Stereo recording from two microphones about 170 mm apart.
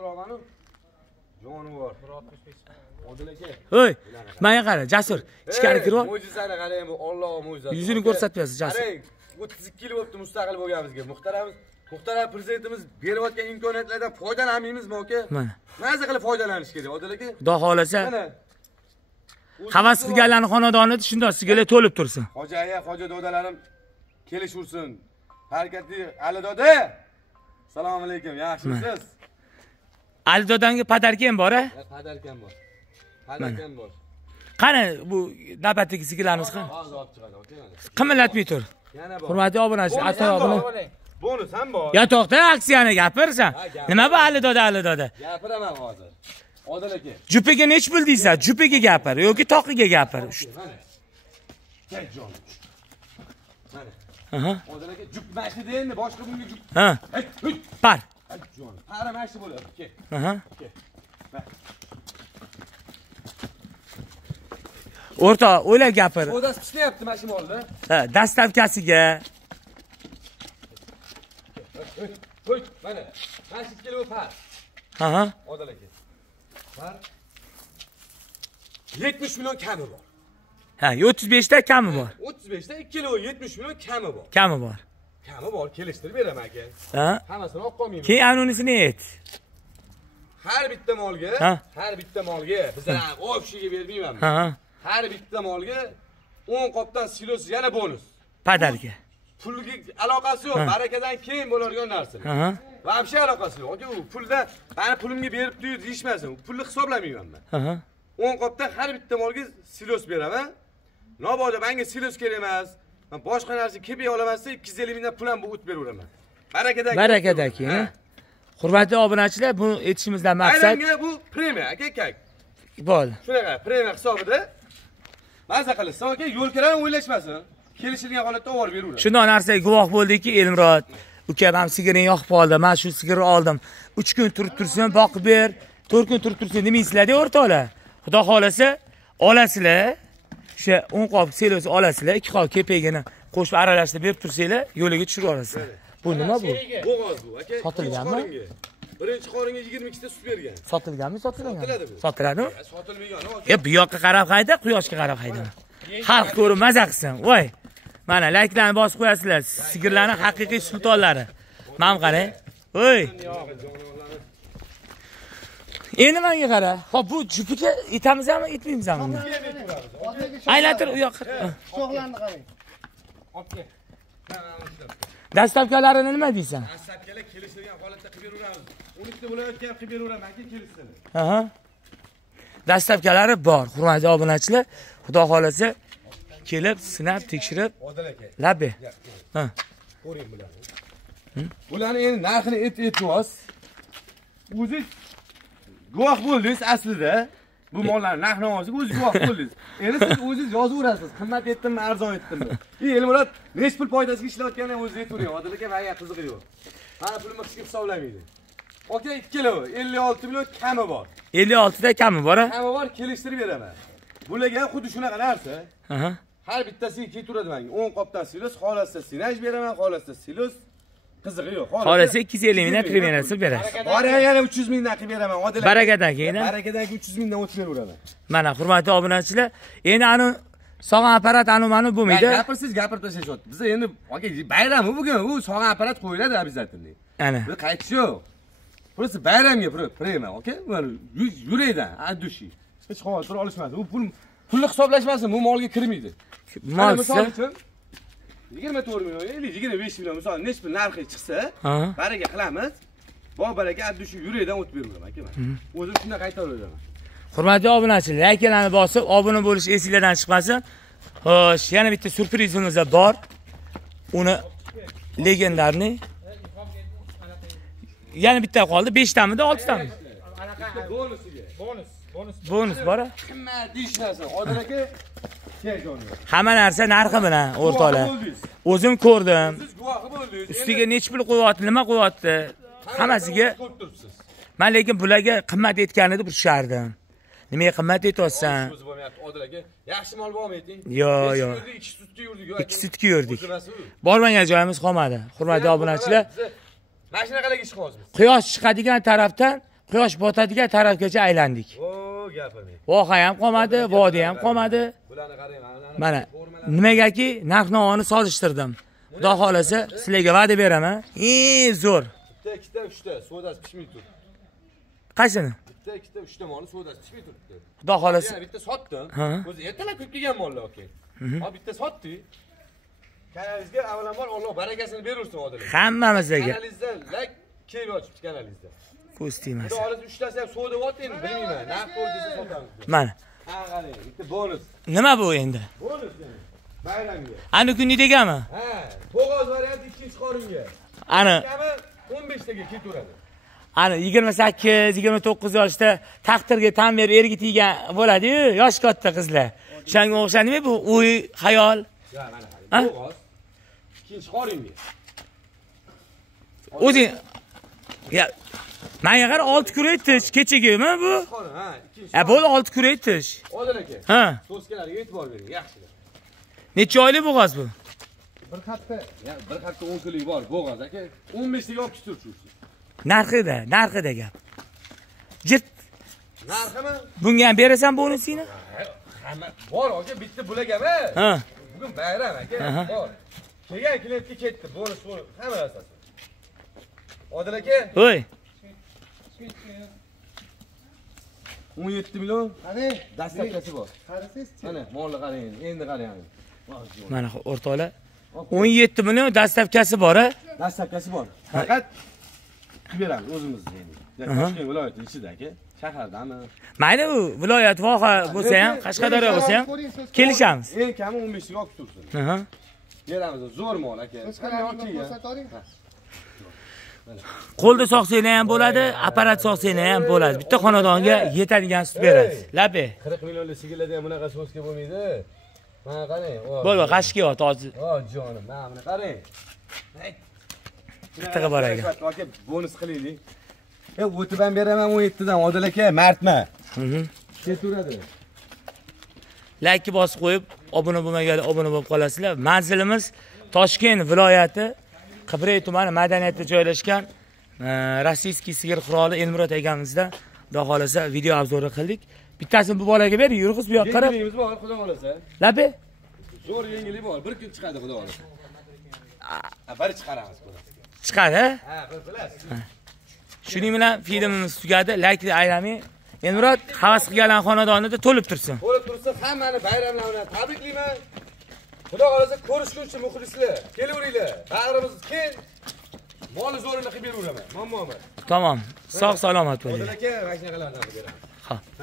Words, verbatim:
Jonivor. Hoy, menga qara, Jasur. Ichkari kirib ol. Mo'jizani qarang, bu Alloh mo'jizasi. Yuzini ko'rsatmaysiz, Jasur. o'ttiz ikki yil bo'libdi mustaqil bo'lganimizga. Muhtaramiz, muhtaram prezidentimiz berayotgan imkoniyatlardan foydalanmaymizmi aka? Mana. Nima qilib foydalanish kerak, Odil aka? Xudo xolasa. Havas qilganlarning xonadoni shundoq sizga to'lib tursin. Hoji aya, hoji dodalarim kelishursin. Harakatli Ali doda. Assalomu alaykum, yaxshimisiz? Ali dodamga padarkan bor-a? Padarkan bor. Padarkan bor. Qani bu navbatdagi sigirlarimiz qani? Hozir olib chiqadi, aka. Qimillatmay tur. Yana bor. Hurmatli obunachi, atrofini. Bonus ham bor. Yotoqda aksiyani gapirsan. Nima bu Ali doda, Ali doda? Gapiraman hozir. Odil aka. Jupiga nech pul deysan? Jupiga gapir yoki toqiga gapir. Mana. Aha. Odil aka jup mashida endi boshqa bunga jup. Ha. Par. Para mashi bo'ladi. Kel. Aha. O'rta, o'ylab gapir. O'das pishlayapti mana shu molni. Ha, dastavkasiga. Qo'y, mana. Mashib kelib par. Aha. Odil aka. Par. yetmish million kami bor. Ha, o'ttiz besh ta kami bor. o'ttiz besh ta ikki kilo yetmish million kami bor. Kami bor. Kami bor, kelishtirib beraman aka. Ha? Hammasini olib qolmayman. Keyin anonisini ayt. Har bitta molga, har bitta molga bizlar o'pshiga bermayman. Ha. Har bitta molga o'n qopdan silos yana bonus. Padarga. Pulga aloqasi yo'q, barakadan keyin bo'ladigan narsa. Ha. Va hamshi aloqasi yo'q. Aka, u pulda meni pulimga beribdi deyishmasin. Pulni hisoblamayman men. Ha. o'n qopdan har bitta molga silos beraman. Nobodo menga silos kerak emas. Men boshqa narsa kelib olamasam ikki yuz ellik mingdan pulam bu o't beraveraman. Barakadan. Barakadan keyin. Hurmatli obunachilar, bu aytishimizdan maqsad. Aylangan bu premiya, aka. Bo'ldi. Shunaqa, premiya hisobida maza qilsa, aka, yo'lkalarni o'ylashmasin. Kelishilgan holatda olib beraveradi. Shunday narsaga guvoh bo'ldiki, Elmurod, ukam ham sigirini yoqib qoldi. Men shu sigirni oldim. uch kun turib tursin, boqib ber, to'rt kun turib tursin demaysizlar-da, o'rtoqlar. Xudo xolasa, olasizlar. O'sha o'n qop selos olasizlar, ikki qop kepagini qo'shib aralashtirib berib tursanglar, yo'liga tushirib olasizlar. Bu nima bu? Bo'g'oz bu, aka. Sotilganmi? Birinchi qoringa yigirma ikkita sut bergan. Sotilganmi, sotilganmi? Sotiladi bu. Sotiladimi? Sotilmagan. E, bu yoqqa qarab hayda, quyoshga qarab hayda. Xalq ko'rib maza qilsin. Voy. Mana layklarni bosib qo'yasizlar. Sigirlarning haqiqiy sultonlari. Mana qarang. Voy. Endi menga qara. Xo'p, bu jupiga yetamizmi, yetmaymizmi? Aylantir u yoqqa. Sho'xlarni qarang. Olib kel. Dastavkalarini nima deysan? Dastavkalar kelishilgan holatda qilib beraveramiz. o'n ikkita bo'layotgan qilib beraveraman, aka, kelishsin. Aha. Dastavkalari bor, hurmatli obunachilar. Xudo xolasa kelib, sinab, tekshirib. Odil aka. Labbi. Ha. Ko'ring bularni. Bularni endi narxini aytib-aytmas. O'zi guvoh bo'ldingiz aslida. Bu mollar narx-navoziga o'zi guvoh bo'ldingiz. Endi siz o'zingiz yozaverasiz. Qimmat aytdimmi, arzon aytdimmi? Ey, Elmurod, nech pul foydasiga ishlayotganini o'zi aytavering. Odil aka menga qizig'i yo'q. Mana pulimni qishga hisoblamaydi. Aka, ikki kilo ellik olti million kami bor. ellik olti ta kami bor-a? Kami bor, kelishtirib beraman. Bularga xuddi shunaqa narsa. Aha. Har bittasiga ketaveradi menga. o'n qopdan silos, xolasda sinaj beraman, xolasda silos. Qizig'i yo'q. Xolasa ikki yuz ellik mingdan premyerasi berasiz. Bor, yana uch yuz mingdan qilib beraman. Odil aka. Barakadan keyin. Barakadan uch yuz mingdan o'tib beraveraman. Mana hurmatli obunachilar, endi ani sog'an apparat anu mani bo'lmaydi. Gapirsiz, gapirib tashlashyapti. Biz endi aka bayram bugun, u sog'an apparat qo'yiladi обязательно. Ana. Bu qaytish yo'q. Просто bayramga prema, aka? Yurakdan, addushi. Hech xavotir olishmasin. U pul pulni hisoblashmasin, bu molga kirmaydi. Misol uchun yigirma to'rt million, ellik, yigirma besh million misol necha pul narxi chiqsa, baraka qilamiz. Bor baraka addi shu yurakdan o'tib beraman aka men. O'zim shunday qaytaraveraman. Hurmatli obunachilar, likelarni bosib, obuna bo'lish esingizdan chiqmasin. Xo'sh, yana bitta surprizimiz bor. Uni legendarniy. Yana bitta qoldi, besh tamida, olti tamida. Bonusiga. Bonus, bonus. Bonus bor-a? Qimmat ish narsa. Odil aka, hamma narsa narxi bilan o'rtoqlar. O'zim ko'rdim. Siz guvohi bo'ldingiz. Ustiga necha pul qo'yapti, nima qo'yapti? Hammasiga. Men lekin bularga qimmat etganini turishardim. Nimaga qimmat etyapsan? O'zi bo'lmayapti, Odil aka. Yaxshi mol bormi-ding? Yo'q, yo'q. ikki sutga yurdik. ikki sutga yurdik. Bormagan joyimiz qolmadi. Hurmatli obunachilar. Mana shunaqalarga ish qilamiz. Quyosh chiqadigan tarafdan quyosh botadigan tarafgacha aylandik. O, gapim. Voha ham qolmadi, vodiy ham qolmadi. Bularni qarang, mana nimagaki narx-navoni solishtirdim. Xudo xolasa sizlarga va'da beraman. Eng zo'r. Bitta, ikkita, uchta sodasi pishmay turibdi. Qaysini? Bitta, ikkita, uchta moli sodasi pishmay turibdi. Xudo xolasa bitta sotdim. O'zi ertalab ko'p kelgan mollar aka. Ha, bitta sotdi. Kanalingizga avvalambor Alloh barakasini berursin Odil. Hammamizga. Kanalingizda like, kelib ochibdi kanalingizda. Ko'z tegmas. Xudo xolasa uchtasi ham soda bo'lyapti endi bilmayman. Narx ko'rdingiz sotamiz. Mana. Ha, qarang, bitta bonus. Nima bu endi? Bonus endi. Bayramga. Ani kunni deganmi? Ha, bo'g'oz variant ikkinchi qoringa. Ani o'n besh taga ketaveradi. Ani yigirma sakkiz, yigirma to'qqiz yoshda taqdirga tan berib erga teggan bo'ladi-yu, yosh katta qizlar. Shunga o'xshanmi bu o'y, xayol? Ha, mana bo'g'oz. Ikkinchi qoringa. O'zing ya menga qara olti kurak tish kechagimi bu? Ha, ikkinchi. Ha, bo'ldi olti kurak tish. Odil aka. Ha. Do'stlarga e'tibor bering, yaxshi. Necha oylik bo'g'oz bu? Bir hafta, ya bir hafta o'n kunlik bor bo'g'oz aka. o'n besh taga olib chiqtirishsiz. Narxida, narxida gap. Jirt. Narximi? Bunga ham berasan bonusingni? Hamma bor aka, bitta bo'lagami? Ha. Bugun bayram aka, bor. Kelgan klientga ketdi, bonus bor, hamma narsasi. Odil aka? Voy. o'n yetti million. Qarang, dastlabkasi bor. Qarasangiz, mana molni qarang, endi qarang. Mana o'rtoqlar o'n yetti million dastlabkasi bor-a? Dastlabkasi bor. Faqat beramiz o'zimiz endi. Toshkent viloyati ichida aka, shahardami? Mayli u viloyat voha bo'lsa ham, Qashqadaryo bo'lsa ham kelishamiz. Eng kami o'n besh taga olib tursin. Ha. Beramiz, zo'r mol aka. Qo'lda soqsanglar ham bo'ladi, apparat soqsanglar ham bo'ladi. Bitta xonadonga yetadigan sut berasiz. Lapi. qirq millionlik sigirlarda ham bunaqa so'zga bo'lmaydi. Mana qarang. Bo'ldi, qashki ot hozir. O, jonim, mana buni qarang. Bittaga bor ekan. Aka, bonus qilaylik. E, o'tib ham beraman o'n yetti dan, Odil aka, martma. Mhm. Ketaveradi. Like bosib qo'yib, obuna bo'lmaganlar obuna bo'lib qolasizlar. Manzilimiz Toshkent viloyati Qibray tumani madaniyatda joylashgan Rossiyskiy sigir qiroli Elmurod akamizda xudo xolasa video obzori qildik. Bittasini bu bolaga ber, yurg'iz bu yoqqa qarab. Yengilimiz bor, xudo xolasa. Lapi? Zo'r yengili bor, bir kun chiqadi xudo xolasa. Ha, bir chiqaramiz buni. Chiqadi? Ha, bilasiz. Shuning bilan filmimiz tugadi. Like aylamang. Elmurod havas qilgan xonadonida to'lib tursin. To'lib tursin, hammani bayramlar bilan tabriklayman. Xudo xolasa ko'rishguncha muxlislar, kelaveringlar. Bag'rimiz keng. Moli zo'rini qilib beraveraman. Muammomi? Tamom. Sog' salomat bo'ling. Odil aka, mashinaqalardan beramiz. Ha.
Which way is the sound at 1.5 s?
Centre (ahead or behind).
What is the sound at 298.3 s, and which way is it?
Speech, 5° left (ahead or behind).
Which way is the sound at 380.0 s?
5° right (ahead or behind).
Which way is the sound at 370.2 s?
35° right (ahead or behind).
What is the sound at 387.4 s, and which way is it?
A man's voice, centre (ahead or behind).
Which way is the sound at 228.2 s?
10° left (ahead or behind).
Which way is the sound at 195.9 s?
Centre (ahead or behind).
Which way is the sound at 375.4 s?
10° left (ahead or behind).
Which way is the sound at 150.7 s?
20° left (ahead or behind).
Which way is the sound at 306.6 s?
Centre (ahead or behind).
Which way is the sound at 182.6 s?
20° left (ahead or behind).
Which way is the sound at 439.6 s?
Centre (ahead or behind).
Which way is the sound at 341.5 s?
40° right (ahead or behind).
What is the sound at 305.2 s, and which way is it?
A man's voice, 25° left (ahead or behind).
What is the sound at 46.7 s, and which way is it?
A man's voice, 25° left (ahead or behind).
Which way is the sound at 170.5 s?
5° right (ahead or behind).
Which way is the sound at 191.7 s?
35° left (ahead or behind).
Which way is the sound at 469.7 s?
50° left (ahead or behind).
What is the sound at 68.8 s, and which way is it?
Speech, 15° left (ahead or behind).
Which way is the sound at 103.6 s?
5° left (ahead or behind).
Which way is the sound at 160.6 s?
5° right (ahead or behind).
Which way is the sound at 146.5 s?
55° left (ahead or behind).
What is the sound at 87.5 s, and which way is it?
Speech, 30° left (ahead or behind).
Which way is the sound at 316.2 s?
40° left (ahead or behind).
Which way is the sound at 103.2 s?
25° left (ahead or behind).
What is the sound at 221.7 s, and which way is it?
Speech, 10° left (ahead or behind).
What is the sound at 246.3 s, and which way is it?
A man's voice, 10° left (ahead or behind).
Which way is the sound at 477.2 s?
20° left (ahead or behind).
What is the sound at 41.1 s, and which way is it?
Speech, centre (ahead or behind).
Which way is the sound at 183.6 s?
20° left (ahead or behind).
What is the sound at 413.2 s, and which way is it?
Speech, 10° right (ahead or behind).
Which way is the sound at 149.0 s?
65° left (ahead or behind).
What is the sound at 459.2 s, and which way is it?
Speech, 15° left (ahead or behind).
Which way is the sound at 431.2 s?
10° left (ahead or behind).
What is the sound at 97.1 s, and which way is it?
A man's voice, 5° left (ahead or behind).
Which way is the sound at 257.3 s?
30° left (ahead or behind).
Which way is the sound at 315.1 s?
15° left (ahead or behind).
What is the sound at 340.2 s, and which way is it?
Speech, 25° right (ahead or behind).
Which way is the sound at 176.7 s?
90° left.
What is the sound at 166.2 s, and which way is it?
Speech, 25° left (ahead or behind).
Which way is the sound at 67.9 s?
10° left (ahead or behind).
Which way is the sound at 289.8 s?
10° left (ahead or behind).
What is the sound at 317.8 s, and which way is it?
A man's voice, 15° left (ahead or behind).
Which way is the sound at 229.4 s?
10° left (ahead or behind).